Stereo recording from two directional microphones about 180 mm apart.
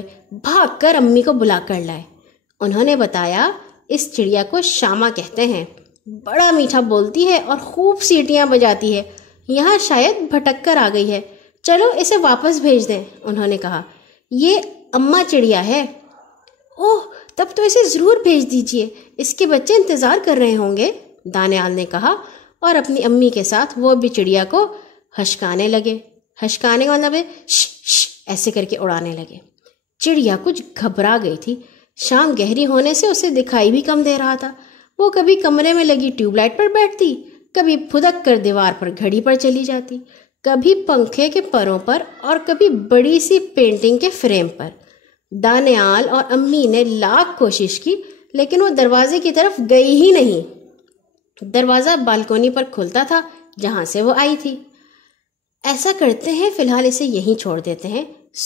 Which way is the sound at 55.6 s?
45° left (ahead or behind).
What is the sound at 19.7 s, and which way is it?
A woman's voice, 45° left (ahead or behind).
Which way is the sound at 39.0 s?
50° left (ahead or behind).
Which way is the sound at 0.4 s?
45° left (ahead or behind).